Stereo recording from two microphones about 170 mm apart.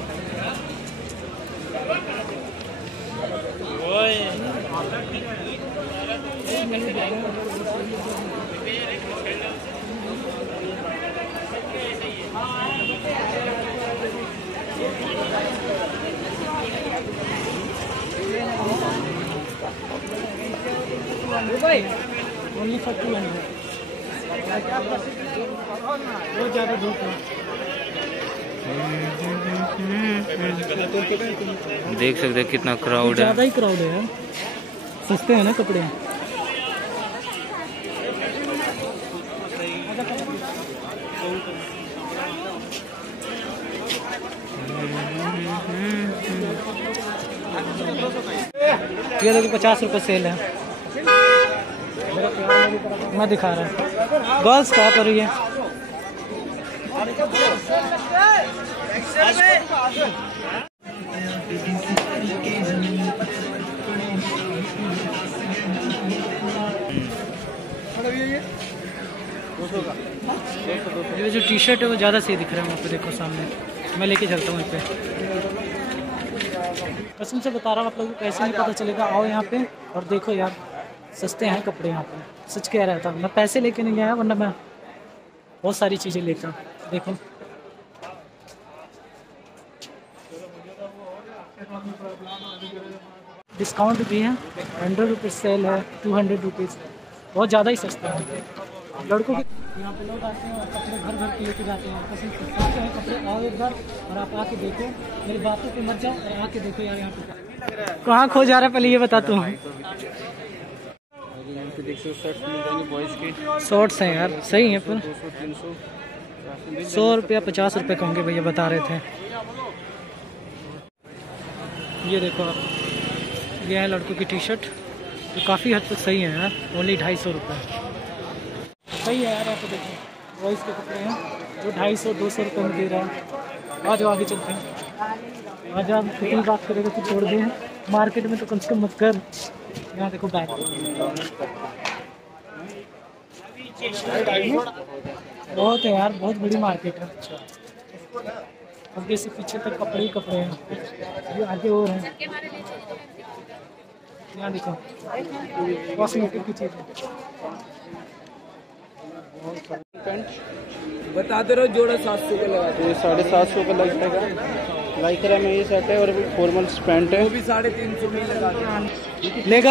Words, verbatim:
Only forty one है बहुत ज़्यादा धूप है। देख सकते हैं कितना क्राउड है, ज़्यादा ही क्राउड है यार। सस्ते हैं ना कपड़े। ये देखिए पचास रुपये सेल है। मैं दिखा रहा हूँ गर्ल्स का, पर ये ये जो टी शर्ट है वो ज़्यादा सही दिख रहा है वहाँ पे। देखो सामने, मैं लेके चलता हूँ यहाँ पे। कसम से बता रहा हूँ, आप लोगों को कैसे नहीं पता चलेगा। आओ यहाँ पे और देखो यार, सस्ते हैं कपड़े यहाँ पे। सच कह रहा था, मैं पैसे लेके नहीं आया, वरना मैं बहुत सारी चीज़ें लेता। देखो डिस्काउंट भी है, हंड्रेड रुपीज़ सेल है, टू हंड्रेड रुपीज़, बहुत ज़्यादा ही सस्ता है। लड़कों के यहाँ पे लोग आते हैं और कपड़े भर भर के लेके जाते हैं। कसम से सस्ते हैं कपड़े। आओ एक बार और आप आके देखो, मेरी बातों पे मत जाओ और आके देखो यार। यहाँ पे कहाँ खो जा रहा है पहले ये बता तू। शॉर्ट्स हैं यार, सही है, पर सौ रुपया पचास रुपये का होंगे भैया बता रहे थे। ये देखो आप, ये है लड़कों की टी शर्ट, तो काफ़ी हद तक सही है यार। ओनली ढाई सौ रुपये सही है यार। आप देखो बॉयज़ के कपड़े हैं जो ढाई सौ दो सौ रुपये में दे रहा है। आज आगे चलते हैं। आज आप कितनी बात करेंगे तो छोड़ दें, मार्केट में तो कम से कम मत कर। यहाँ देखो बैग, बहुत है यार, बहुत बड़ी मार्केट है। आगे से पीछे तक कपड़े ही कपड़े हैं, ये आगे और हैं। यहाँ देखो कॉस्मेटिक की चीज़ बताते रहो। जोड़ा सात सौ का लगाते हैं, साढ़े सात सौ का लगता है। लाइक्रा में ये सेट है और फॉर्मल पैंट है, वो भी साढ़े तीन सौ में लगाते हैं। लेगा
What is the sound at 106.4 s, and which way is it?
Speech, 90° right.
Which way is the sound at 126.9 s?
20° left (ahead or behind).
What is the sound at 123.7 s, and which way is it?
Speech, centre (ahead or behind).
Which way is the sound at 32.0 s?
10° left (ahead or behind).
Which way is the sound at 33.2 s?
65° right (ahead or behind).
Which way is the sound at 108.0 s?
10° left (ahead or behind).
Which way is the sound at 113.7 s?
20° left (ahead or behind).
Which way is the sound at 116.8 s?
30° left (ahead or behind).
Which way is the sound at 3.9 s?
60° left (ahead or behind).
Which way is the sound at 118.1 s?
10° left (ahead or behind).